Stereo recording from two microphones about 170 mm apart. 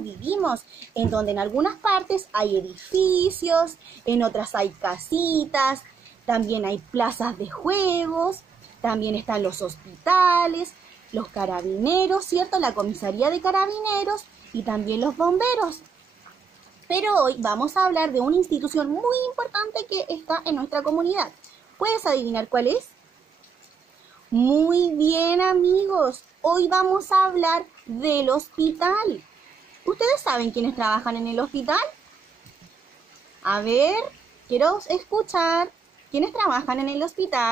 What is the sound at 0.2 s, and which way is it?
A woman's voice, 10° right (ahead or behind).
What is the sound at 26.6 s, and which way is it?
Speech, 15° left (ahead or behind).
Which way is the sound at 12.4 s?
10° right (ahead or behind).